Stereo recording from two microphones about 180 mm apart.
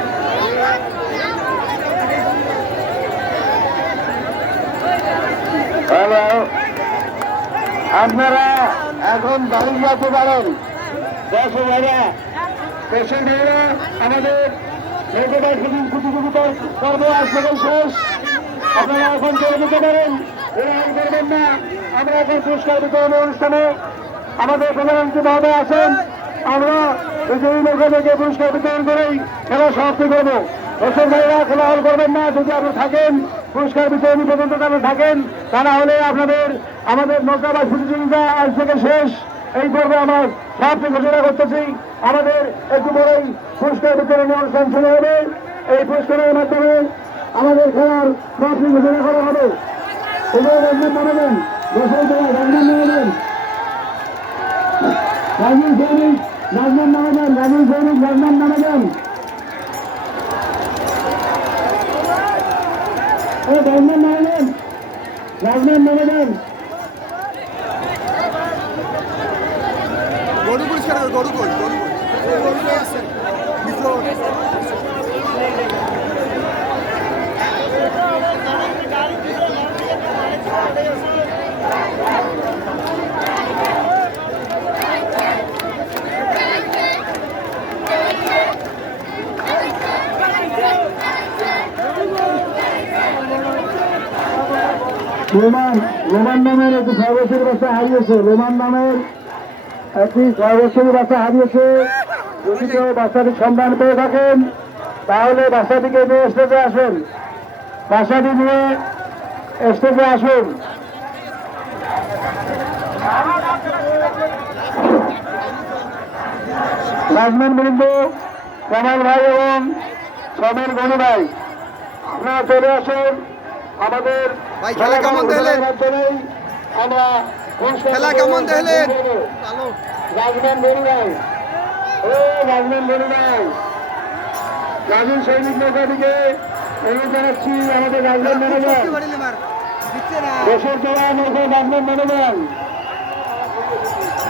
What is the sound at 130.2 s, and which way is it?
A man's voice, 30° left (ahead or behind).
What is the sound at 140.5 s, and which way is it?
A man's voice, 45° right (ahead or behind).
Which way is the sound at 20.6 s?
60° right (ahead or behind).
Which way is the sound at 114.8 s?
10° left (ahead or behind).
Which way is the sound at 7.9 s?
5° right (ahead or behind).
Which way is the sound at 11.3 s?
40° right (ahead or behind).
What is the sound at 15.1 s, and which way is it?
A man's voice, 50° right (ahead or behind).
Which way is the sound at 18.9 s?
35° right (ahead or behind).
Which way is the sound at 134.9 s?
70° right (ahead or behind).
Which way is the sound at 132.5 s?
50° right (ahead or behind).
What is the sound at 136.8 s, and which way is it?
Speech, 65° right (ahead or behind).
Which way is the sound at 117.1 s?
15° left (ahead or behind).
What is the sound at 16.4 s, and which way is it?
A man's voice, 35° right (ahead or behind).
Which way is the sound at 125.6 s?
20° left (ahead or behind).